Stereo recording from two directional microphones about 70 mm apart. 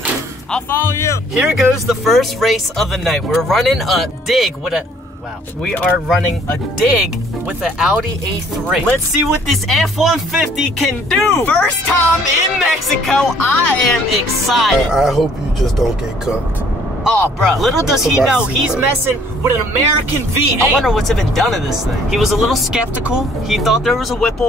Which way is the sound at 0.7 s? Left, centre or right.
Left.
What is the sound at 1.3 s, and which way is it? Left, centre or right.
Speech, centre.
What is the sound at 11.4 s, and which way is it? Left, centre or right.
Speech, left.